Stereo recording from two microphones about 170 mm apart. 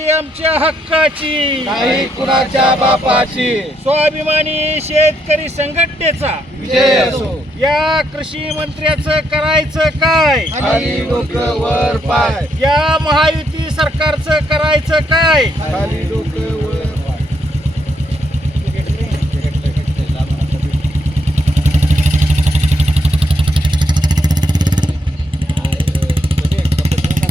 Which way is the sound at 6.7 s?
Centre (ahead or behind).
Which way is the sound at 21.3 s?
45° right (ahead or behind).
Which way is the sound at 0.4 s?
35° right (ahead or behind).